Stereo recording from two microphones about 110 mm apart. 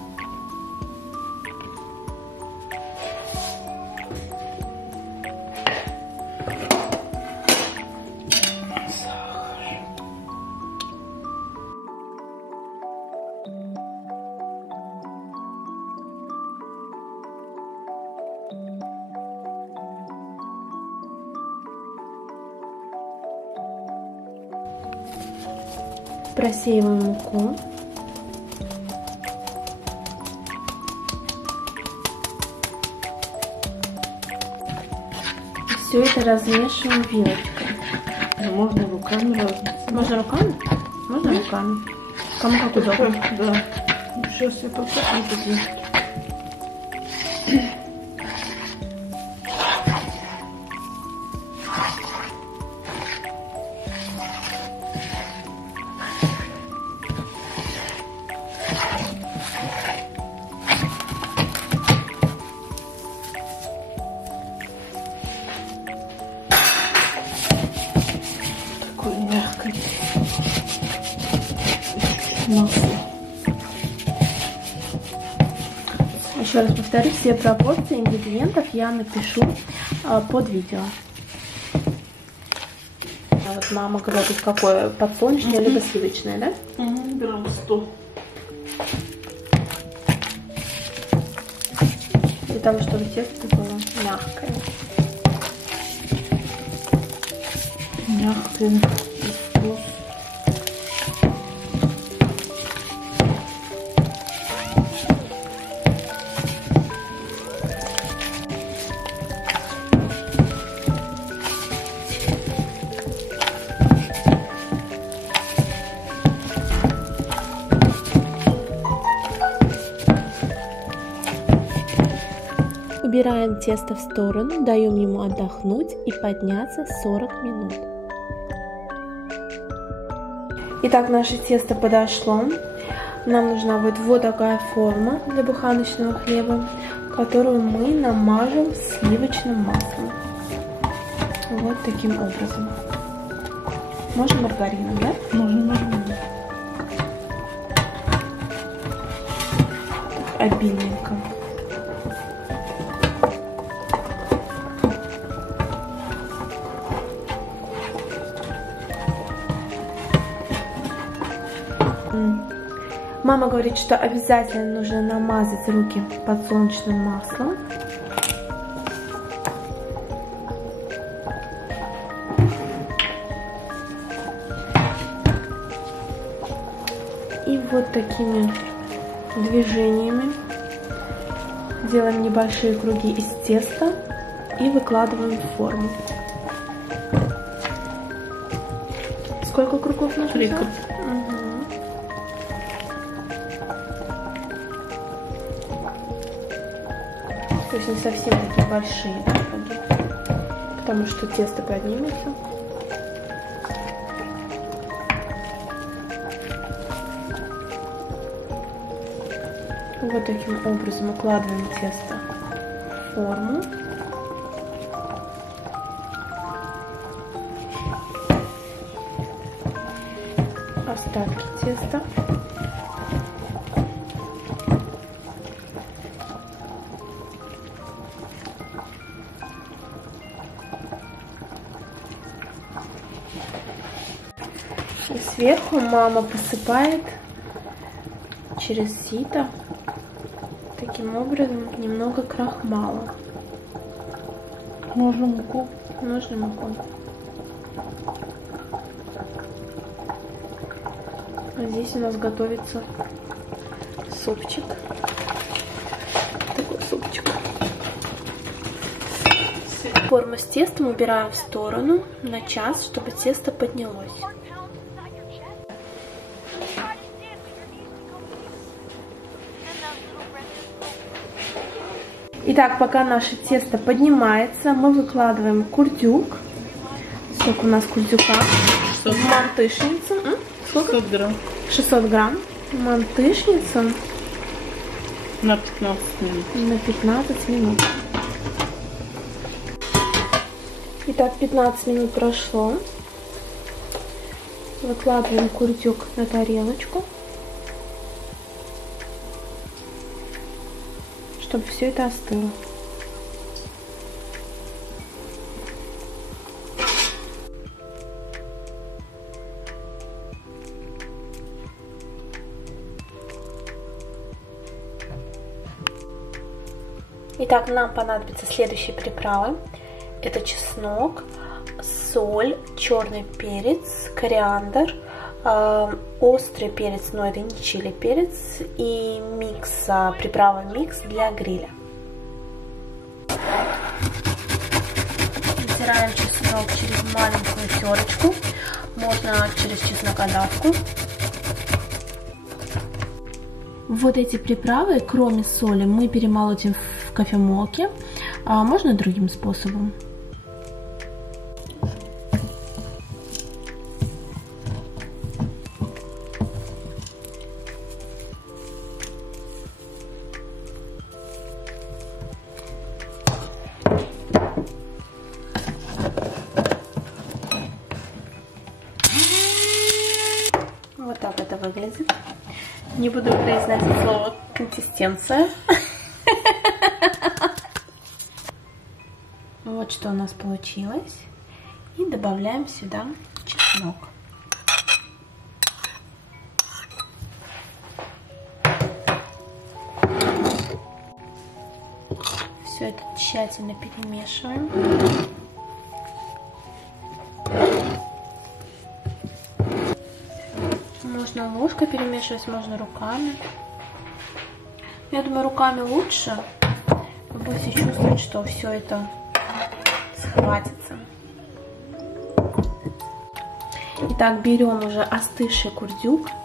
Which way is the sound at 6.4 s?
15° right (ahead or behind).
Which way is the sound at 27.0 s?
20° right (ahead or behind).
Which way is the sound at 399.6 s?
20° left (ahead or behind).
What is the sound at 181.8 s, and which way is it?
A woman's voice, 15° right (ahead or behind).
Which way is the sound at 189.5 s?
15° right (ahead or behind).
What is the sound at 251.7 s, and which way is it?
Speech, 15° right (ahead or behind).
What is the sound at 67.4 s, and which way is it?
Chopping, 15° right (ahead or behind).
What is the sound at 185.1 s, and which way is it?
Speech, 15° right (ahead or behind).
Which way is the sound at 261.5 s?
15° right (ahead or behind).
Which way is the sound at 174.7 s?
20° right (ahead or behind).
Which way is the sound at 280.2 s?
15° left (ahead or behind).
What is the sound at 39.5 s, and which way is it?
Speech, 15° right (ahead or behind).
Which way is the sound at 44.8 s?
15° right (ahead or behind).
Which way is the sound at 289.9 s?
15° right (ahead or behind).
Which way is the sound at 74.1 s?
15° right (ahead or behind).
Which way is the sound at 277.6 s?
15° right (ahead or behind).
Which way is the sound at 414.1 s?
15° right (ahead or behind).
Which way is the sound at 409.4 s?
15° right (ahead or behind).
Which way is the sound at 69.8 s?
15° right (ahead or behind).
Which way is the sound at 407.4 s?
15° right (ahead or behind).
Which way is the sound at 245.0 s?
15° right (ahead or behind).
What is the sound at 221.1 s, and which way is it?
Speech, 15° right (ahead or behind).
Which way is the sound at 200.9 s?
15° right (ahead or behind).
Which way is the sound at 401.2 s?
15° left (ahead or behind).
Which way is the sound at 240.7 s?
15° right (ahead or behind).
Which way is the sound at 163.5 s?
15° right (ahead or behind).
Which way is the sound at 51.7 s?
15° right (ahead or behind).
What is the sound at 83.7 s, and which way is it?
Speech, 10° right (ahead or behind).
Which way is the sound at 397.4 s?
15° left (ahead or behind).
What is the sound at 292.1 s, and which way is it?
Speech, 15° right (ahead or behind).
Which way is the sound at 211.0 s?
15° right (ahead or behind).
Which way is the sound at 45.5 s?
15° right (ahead or behind).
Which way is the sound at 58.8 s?
15° right (ahead or behind).